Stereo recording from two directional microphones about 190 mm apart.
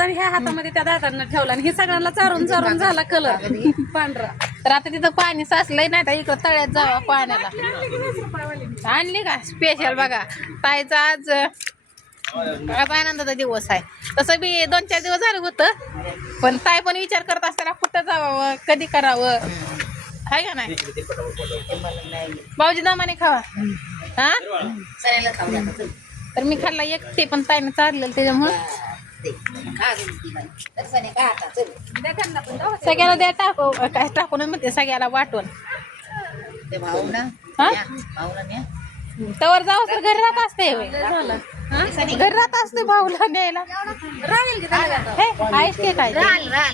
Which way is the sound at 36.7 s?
65° right (ahead or behind).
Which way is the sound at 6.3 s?
25° left (ahead or behind).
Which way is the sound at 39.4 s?
5° left (ahead or behind).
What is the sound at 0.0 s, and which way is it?
A woman's voice, 15° right (ahead or behind).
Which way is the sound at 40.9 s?
65° right (ahead or behind).